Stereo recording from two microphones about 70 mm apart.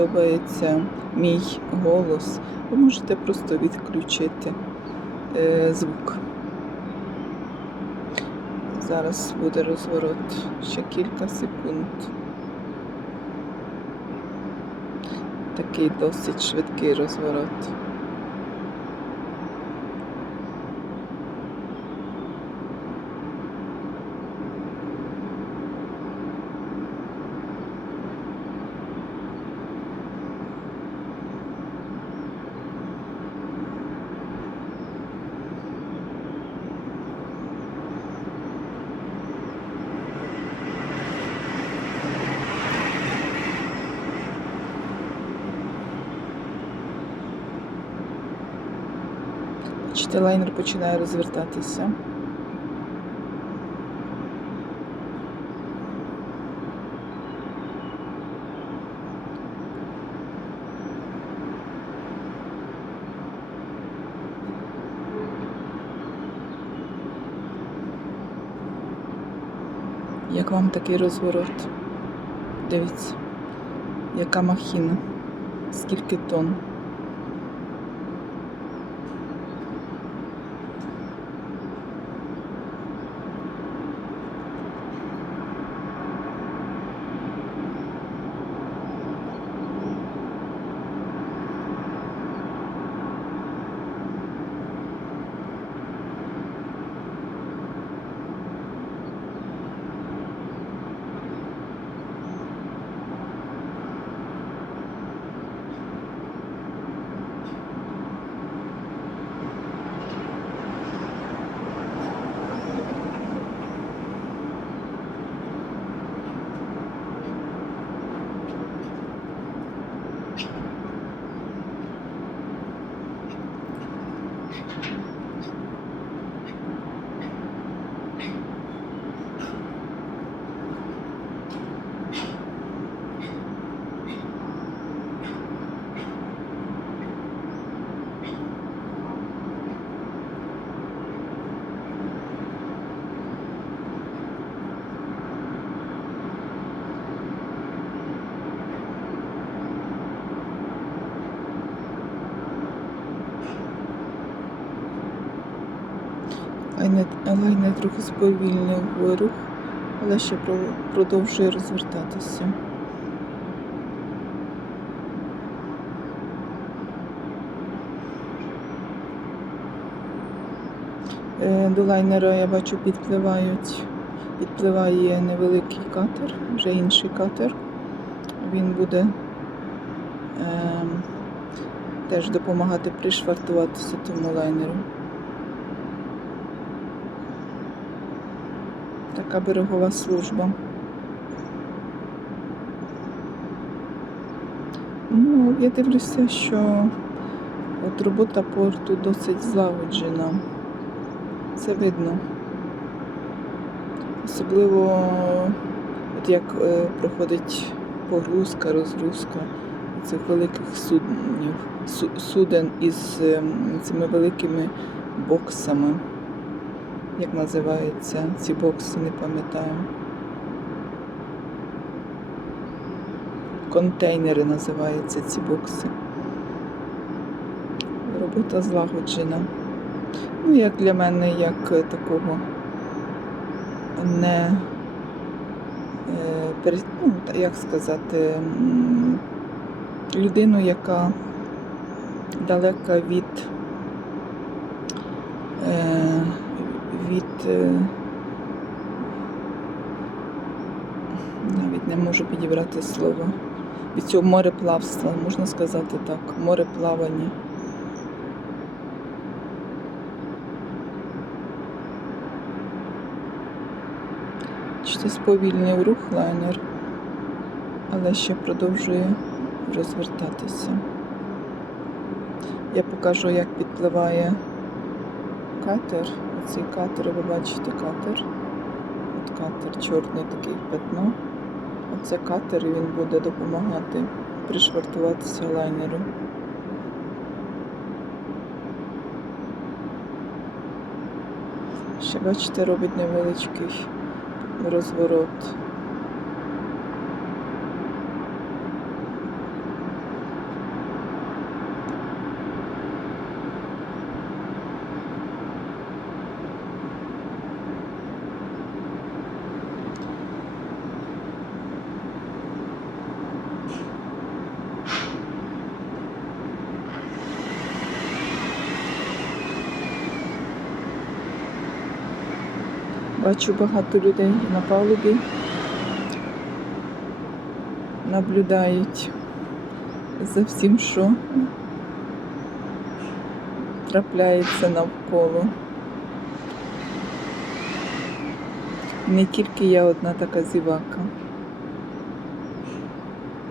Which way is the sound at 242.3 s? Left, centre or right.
Right.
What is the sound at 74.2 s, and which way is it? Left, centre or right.
Speech, right.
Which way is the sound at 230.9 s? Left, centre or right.
Right.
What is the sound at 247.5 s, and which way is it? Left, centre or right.
Speech, left.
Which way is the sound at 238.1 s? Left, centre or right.
Right.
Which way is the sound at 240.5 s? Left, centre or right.
Right.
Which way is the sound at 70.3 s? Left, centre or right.
Right.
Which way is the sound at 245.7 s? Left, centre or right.
Right.